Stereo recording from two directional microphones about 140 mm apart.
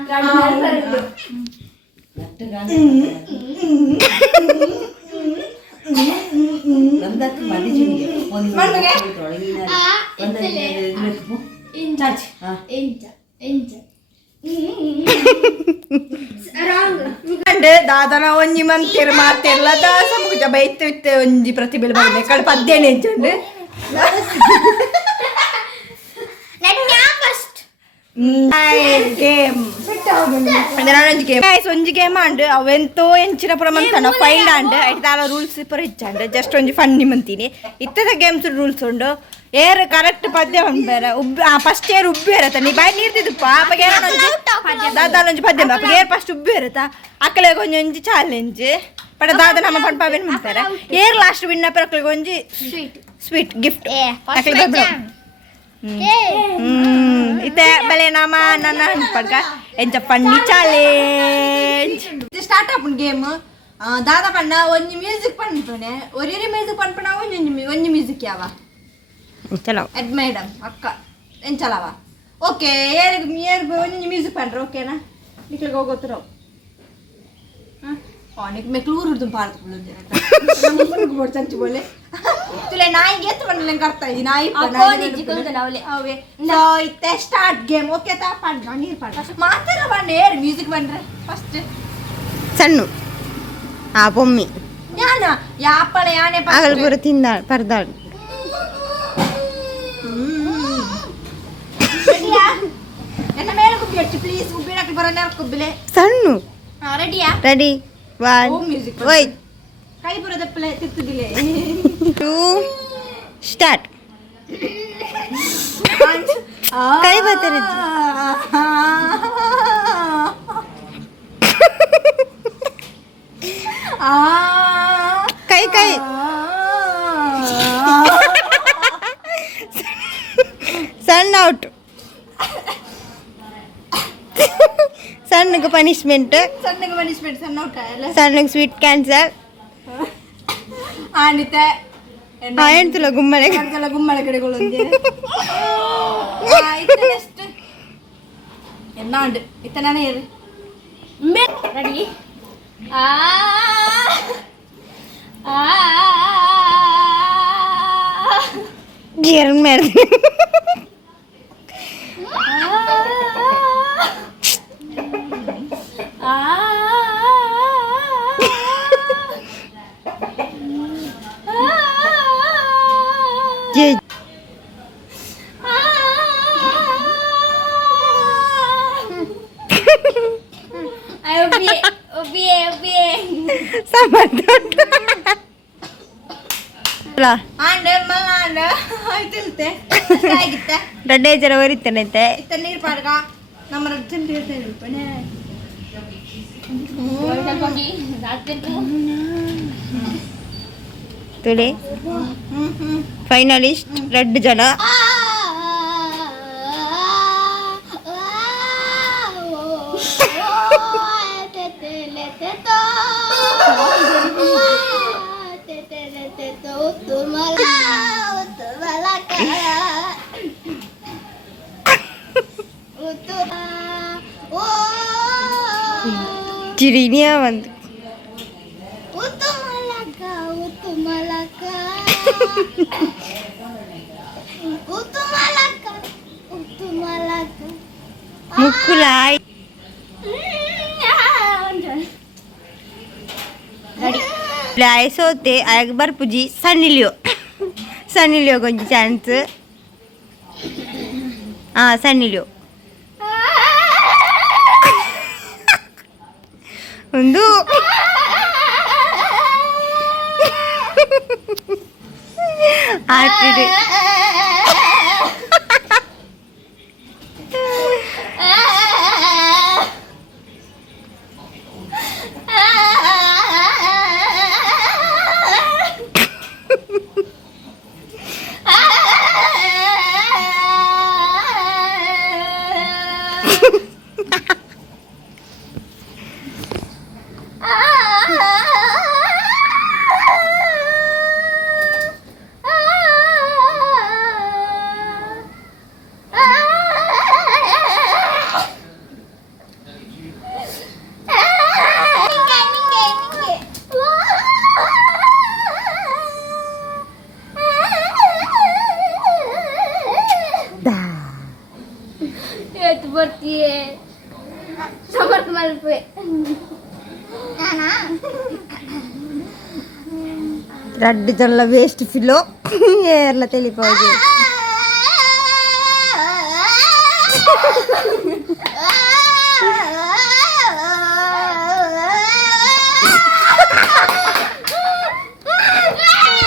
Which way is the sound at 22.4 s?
10° left (ahead or behind).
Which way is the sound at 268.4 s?
20° right (ahead or behind).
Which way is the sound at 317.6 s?
35° left (ahead or behind).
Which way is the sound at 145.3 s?
Centre (ahead or behind).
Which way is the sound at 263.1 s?
5° right (ahead or behind).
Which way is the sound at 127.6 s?
5° right (ahead or behind).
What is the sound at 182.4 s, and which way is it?
Child singing, 40° right (ahead or behind).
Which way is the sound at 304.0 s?
20° right (ahead or behind).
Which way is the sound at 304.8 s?
20° right (ahead or behind).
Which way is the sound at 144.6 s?
25° left (ahead or behind).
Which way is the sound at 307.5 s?
15° right (ahead or behind).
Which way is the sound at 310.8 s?
20° left (ahead or behind).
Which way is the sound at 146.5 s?
25° left (ahead or behind).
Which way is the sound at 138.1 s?
25° left (ahead or behind).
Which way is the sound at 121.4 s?
15° left (ahead or behind).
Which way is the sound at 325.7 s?
30° left (ahead or behind).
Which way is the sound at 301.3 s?
15° right (ahead or behind).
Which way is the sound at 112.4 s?
10° right (ahead or behind).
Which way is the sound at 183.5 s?
5° right (ahead or behind).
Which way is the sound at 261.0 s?
15° left (ahead or behind).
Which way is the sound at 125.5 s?
15° left (ahead or behind).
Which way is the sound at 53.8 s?
30° right (ahead or behind).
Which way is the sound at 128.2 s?
10° left (ahead or behind).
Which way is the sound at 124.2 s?
20° right (ahead or behind).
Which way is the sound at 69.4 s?
10° left (ahead or behind).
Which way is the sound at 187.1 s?
Centre (ahead or behind).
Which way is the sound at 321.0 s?
25° left (ahead or behind).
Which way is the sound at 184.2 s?
10° right (ahead or behind).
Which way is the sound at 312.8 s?
20° right (ahead or behind).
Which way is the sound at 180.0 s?
5° left (ahead or behind).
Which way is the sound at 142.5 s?
25° left (ahead or behind).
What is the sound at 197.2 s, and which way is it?
A woman's voice, 20° right (ahead or behind).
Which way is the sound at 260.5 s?
Centre (ahead or behind).